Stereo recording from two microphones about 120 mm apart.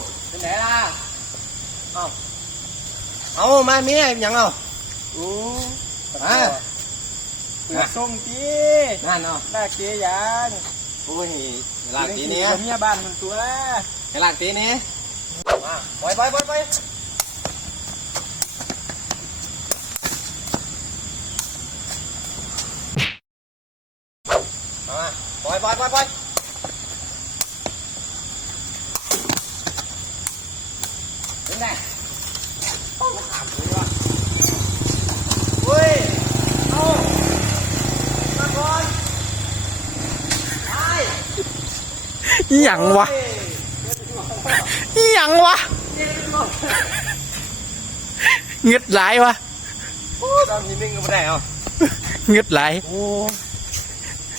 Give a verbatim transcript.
เป็นไหนล่ะเอาเอามาเมียยังเอาโอ้อ่าเปิดส่งจีนั่นเนาะลากเกียยางโอ้ยลากตีนี้เมียบ้านมันตัวไอ้ลากตีนี้มาไปไปไปไปมาไปไปไปไปเป็นไงต้องถามเลยว่าเฮ้ยเอามาก่อนได้อีหยังวะอีหยังวะเงือดไหลวะโอ้ตอนนี้นิ่งก็ไม่ได้เหรอเงือดไหลโอ้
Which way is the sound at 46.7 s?
Centre (ahead or behind).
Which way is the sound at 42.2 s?
15° left (ahead or behind).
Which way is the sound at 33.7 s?
25° right (ahead or behind).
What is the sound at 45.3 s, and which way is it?
A child's voice, 5° left (ahead or behind).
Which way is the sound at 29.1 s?
45° right (ahead or behind).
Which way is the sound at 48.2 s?
Centre (ahead or behind).